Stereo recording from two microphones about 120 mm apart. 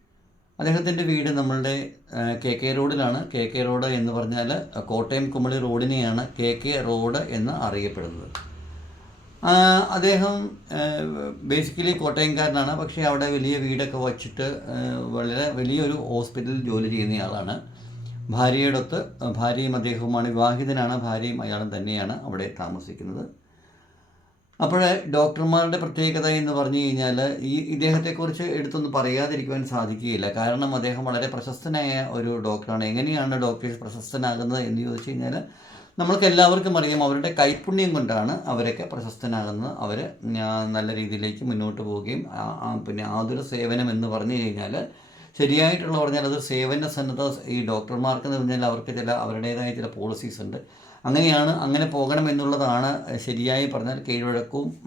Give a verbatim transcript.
അദ്ദേഹത്തിൻ്റെ വീട് നമ്മളുടെ കെ കെ റോഡിലാണ്. കെ കെ റോഡ് എന്ന് പറഞ്ഞാൽ Kottayam Kumily റോഡിനെയാണ് K K road എന്ന് അറിയപ്പെടുന്നത്. അദ്ദേഹം ബേസിക്കലി കോട്ടയംകാരനാണ്. പക്ഷേ അവിടെ വലിയ വീടൊക്കെ വച്ചിട്ട് വളരെ വലിയൊരു ഹോസ്പിറ്റലിൽ ജോലി ചെയ്യുന്നയാളാണ്. ഭാര്യയോടൊത്ത് ഭാര്യയും അദ്ദേഹവുമാണ്, വിവാഹിതനാണ്. ഭാര്യയും അയാളും തന്നെയാണ് അവിടെ താമസിക്കുന്നത്. അപ്പോൾ ഡോക്ടർമാരുടെ പ്രത്യേകത എന്ന് പറഞ്ഞു കഴിഞ്ഞാൽ ഈ ഇദ്ദേഹത്തെക്കുറിച്ച് എടുത്തൊന്നും പറയാതിരിക്കുവാൻ സാധിക്കുകയില്ല. കാരണം അദ്ദേഹം വളരെ പ്രശസ്തനായ ഒരു ഡോക്ടറാണ്. എങ്ങനെയാണ് ഡോക്ടേഴ്സ് പ്രശസ്തനാകുന്നത് എന്ന് ചോദിച്ചു കഴിഞ്ഞാൽ നമ്മൾക്ക് എല്ലാവർക്കും അറിയാം, അവരുടെ കൈപുണ്യം കൊണ്ടാണ് അവരൊക്കെ പ്രശസ്തനാകുന്നത്. അവർ നല്ല രീതിയിലേക്ക് മുന്നോട്ട് പോവുകയും പിന്നെ ആതുര സേവനം എന്ന് പറഞ്ഞു കഴിഞ്ഞാൽ ശരിയായിട്ടുള്ള പറഞ്ഞാൽ അത് സേവന സന്നദ്ധ ഈ ഡോക്ടർമാർക്ക് എന്ന് പറഞ്ഞാൽ അവർക്ക് ചില അവരുടേതായ ചില പോളിസീസ് ഉണ്ട്. അങ്ങനെയാണ്, അങ്ങനെ പോകണം എന്നുള്ളതാണ് ശരിയായി പറഞ്ഞാൽ കീഴ്വഴക്കവും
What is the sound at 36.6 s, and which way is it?
Speech, 40° left (ahead or behind).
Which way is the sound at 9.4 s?
30° left (ahead or behind).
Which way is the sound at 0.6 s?
35° left (ahead or behind).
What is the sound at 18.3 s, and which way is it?
Speech, 35° left (ahead or behind).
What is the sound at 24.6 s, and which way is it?
Speech, 30° left (ahead or behind).